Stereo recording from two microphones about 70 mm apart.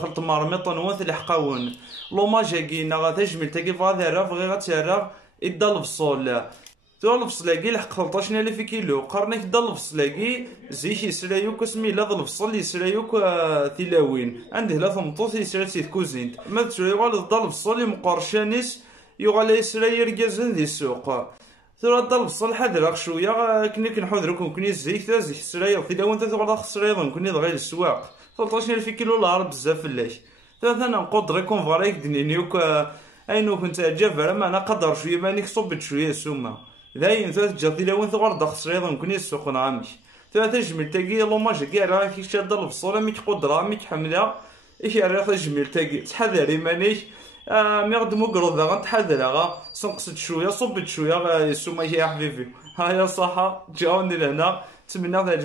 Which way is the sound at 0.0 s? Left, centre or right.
Right.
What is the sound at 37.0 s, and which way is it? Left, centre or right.
A man's voice, right.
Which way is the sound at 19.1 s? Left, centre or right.
Right.